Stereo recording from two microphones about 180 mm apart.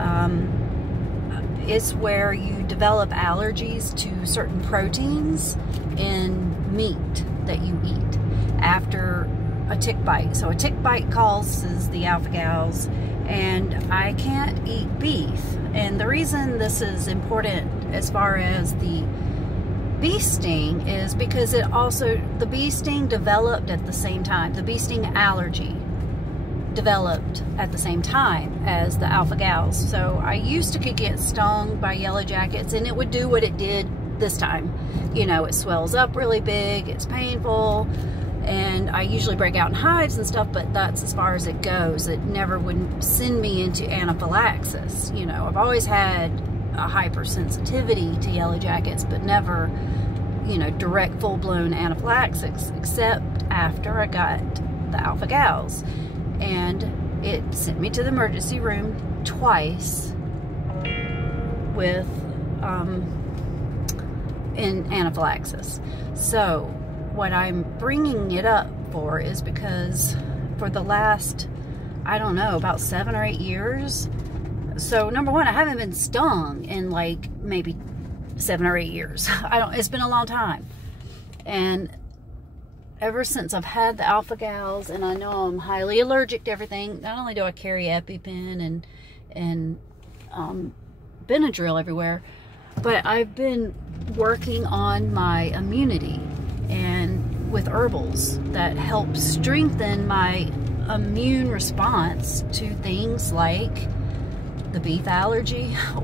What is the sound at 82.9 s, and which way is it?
A woman's voice, 15° right (ahead or behind).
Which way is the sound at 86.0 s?
15° right (ahead or behind).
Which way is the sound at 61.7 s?
10° right (ahead or behind).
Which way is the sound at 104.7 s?
20° right (ahead or behind).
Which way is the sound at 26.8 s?
25° right (ahead or behind).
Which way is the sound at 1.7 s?
15° right (ahead or behind).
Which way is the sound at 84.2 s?
10° left (ahead or behind).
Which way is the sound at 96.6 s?
15° right (ahead or behind).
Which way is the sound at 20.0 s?
20° right (ahead or behind).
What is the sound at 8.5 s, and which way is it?
Speech, 20° right (ahead or behind).